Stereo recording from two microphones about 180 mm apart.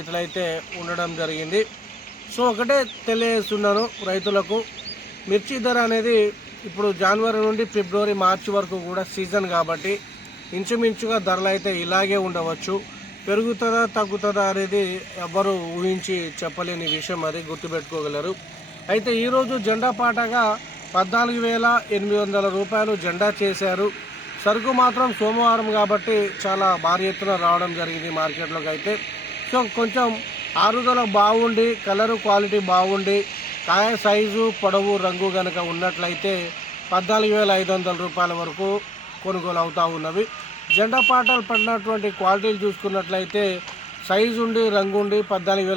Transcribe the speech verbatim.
రైతులైతే ఉండడం జరిగింది. సో ఒకటే తెలియజేస్తున్నాను రైతులకు, మిర్చి ధర అనేది ఇప్పుడు జనవరి నుండి ఫిబ్రవరి మార్చి వరకు కూడా సీజన్ కాబట్టి ఇంచుమించుగా ధరలు అయితే ఇలాగే ఉండవచ్చు. పెరుగుతుందా తగ్గుతుందా అనేది ఎవ్వరూ ఊహించి చెప్పలేని విషయం, అది గుర్తుపెట్టుకోగలరు. అయితే ఈరోజు జెండా పాటగా పద్నాలుగు వేల ఎనిమిది వందల రూపాయలు జెండా చేశారు. సరుకు మాత్రం సోమవారం కాబట్టి చాలా భారీ ఎత్తున రావడం జరిగింది మార్కెట్లోకి అయితే. సో కొంచెం ఆరుదల బాగుండి, కలరు క్వాలిటీ బాగుండి, కాయ సైజు పొడవు రంగు కనుక ఉన్నట్లయితే పద్నాలుగు వేల ఐదు వందల రూపాయల వరకు కొనుగోలు అవుతూ ఉన్నవి. జెండా పాటలు పడినటువంటి క్వాలిటీలు చూసుకున్నట్లయితే సైజు ఉండి రంగు ఉండి పద్నాలుగు వేల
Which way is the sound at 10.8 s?
10° left (ahead or behind).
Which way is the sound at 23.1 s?
15° left (ahead or behind).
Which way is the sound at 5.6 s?
15° left (ahead or behind).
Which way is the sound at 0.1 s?
10° left (ahead or behind).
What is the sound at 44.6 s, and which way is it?
Speech, 5° left (ahead or behind).